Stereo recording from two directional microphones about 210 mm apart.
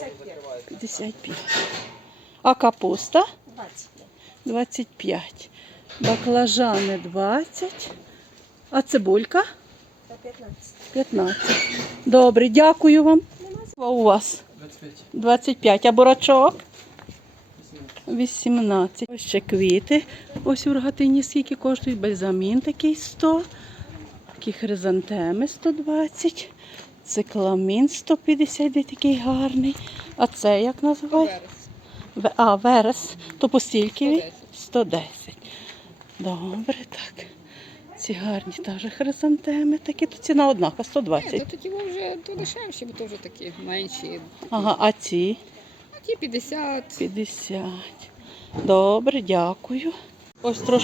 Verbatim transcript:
п'ятдесят п'ять. А капуста? двадцять п'ять. Баклажани двадцять. А цибулька? п'ятнадцять. п'ятнадцять. Добре, дякую вам. А у вас? двадцять п'ять. двадцять п'ять. А бурачок? вісімнадцять. Ось ще квіти. Ось у Рогатині скільки коштують. Бальзамін такий сто. Такі хризантеми сто двадцять. Цикламін сто п'ятдесят, де такий гарний. А це як називається? Верес. А, верес. То по стільки? сто десять. Добре, так. Ці гарні теж хризантеми такі. То ціна однака, сто двадцять. Ні, то такі вже то дешевші, бо то вже такі менші. Ага, а ці? А ті п'ятдесят. п'ятдесят. Добре, дякую. Ось трошки.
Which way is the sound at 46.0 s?
40° left (ahead or behind).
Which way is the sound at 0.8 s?
15° right (ahead or behind).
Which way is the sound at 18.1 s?
5° right (ahead or behind).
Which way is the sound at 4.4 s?
5° right (ahead or behind).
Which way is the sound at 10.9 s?
10° right (ahead or behind).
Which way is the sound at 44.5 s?
5° right (ahead or behind).